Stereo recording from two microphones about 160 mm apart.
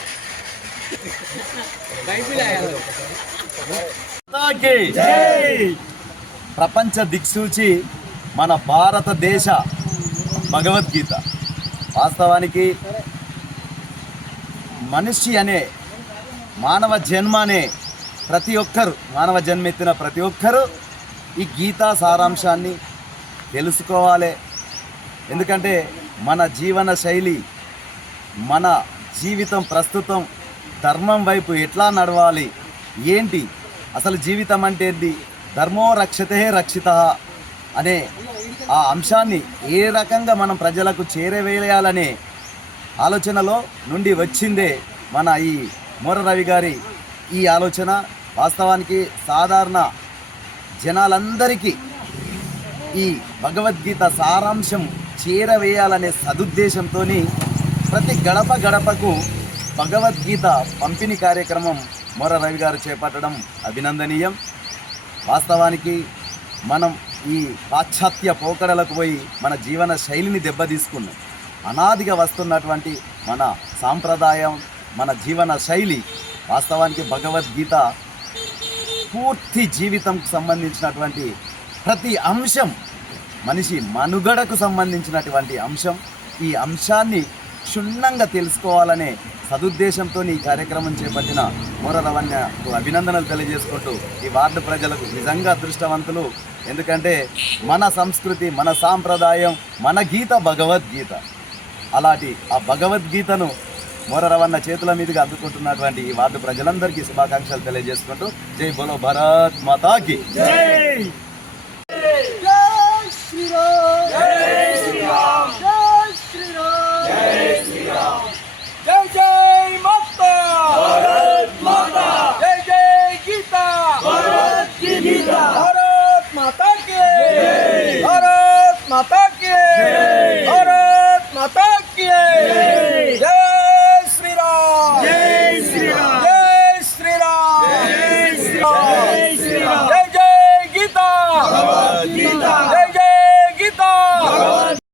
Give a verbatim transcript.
ప్రపంచ దిక్సూచి మన భారతదేశ భగవద్గీత. వాస్తవానికి మనిషి అనే మానవ జన్మ అనే ప్రతి ఒక్కరు మానవ జన్మెత్తిన ప్రతి ఒక్కరూ ఈ గీతా సారాంశాన్ని తెలుసుకోవాలి. ఎందుకంటే మన జీవన శైలి, మన జీవితం ప్రస్తుతం ధర్మం వైపు ఎట్లా నడవాలి, ఏంటి అసలు జీవితం అంటే ఏంటి, ధర్మో రక్షతే రక్షిత అనే ఆ అంశాన్ని ఏ రకంగా మనం ప్రజలకు చేరవేయాలనే ఆలోచనలో నుండి వచ్చిందే మన ఈ మోర రవి గారి ఈ ఆలోచన. వాస్తవానికి సాధారణ జనాలందరికీ ఈ భగవద్గీత సారాంశం చేరవేయాలనే సదుద్దేశంతో ప్రతి గడప గడపకు భగవద్గీత పంపిణీ కార్యక్రమం మోర రవి గారు చేపట్టడం అభినందనీయం. వాస్తవానికి మనం ఈ పాశ్చాత్య పోకడలకు పోయి మన జీవన శైలిని దెబ్బతీసుకున్నాం. అనాదిగా వస్తున్నటువంటి మన సాంప్రదాయం, మన జీవన శైలి వాస్తవానికి భగవద్గీత పూర్తి జీవితంకు సంబంధించినటువంటి ప్రతి అంశం, మనిషి మనుగడకు సంబంధించినటువంటి అంశం. ఈ అంశాన్ని క్షుణ్ణంగా తెలుసుకోవాలనే సదుద్దేశంతో ఈ కార్యక్రమం చేపట్టిన మోర రవణ్యకు అభినందనలు తెలియజేసుకుంటూ ఈ వార్డు ప్రజలకు నిజంగా అదృష్టవంతులు. ఎందుకంటే మన సంస్కృతి, మన సాంప్రదాయం, మన గీత భగవద్గీత. అలాంటి ఆ భగవద్గీతను మోర రవణ చేతుల మీదుగా అందుకుంటున్నటువంటి ఈ వార్డు ప్రజలందరికీ శుభాకాంక్షలు తెలియజేసుకుంటూ జై బోలో భారత్ మాతాకి జై. माता की भारत माता की जय श्री राम जय श्री राम जय श्री राम जय श्री राम जय श्री राम जय जय गीता भगवद गीता जय जय गीता।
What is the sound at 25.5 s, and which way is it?
Speech, 5° right (ahead or behind).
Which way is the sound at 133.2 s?
45° right (ahead or behind).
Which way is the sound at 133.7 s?
55° right (ahead or behind).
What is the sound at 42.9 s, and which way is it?
Speech, 5° right (ahead or behind).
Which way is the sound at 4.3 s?
10° right (ahead or behind).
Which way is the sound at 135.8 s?
60° right (ahead or behind).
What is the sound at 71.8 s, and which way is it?
Speech, 5° right (ahead or behind).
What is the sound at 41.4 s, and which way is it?
Speech, 5° right (ahead or behind).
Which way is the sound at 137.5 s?
70° right (ahead or behind).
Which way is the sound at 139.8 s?
5° right (ahead or behind).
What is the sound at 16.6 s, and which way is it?
Speech, 5° right (ahead or behind).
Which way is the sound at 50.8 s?
5° right (ahead or behind).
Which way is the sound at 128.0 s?
25° left (ahead or behind).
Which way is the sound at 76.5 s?
5° right (ahead or behind).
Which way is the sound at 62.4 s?
20° right (ahead or behind).